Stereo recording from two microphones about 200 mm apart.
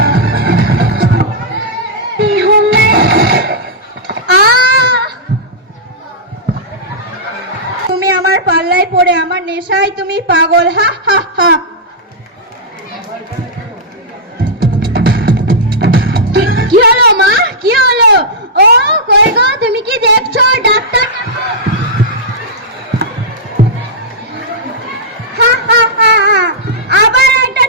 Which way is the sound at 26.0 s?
60° right (ahead or behind).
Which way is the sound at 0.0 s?
50° right (ahead or behind).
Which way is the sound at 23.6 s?
50° right (ahead or behind).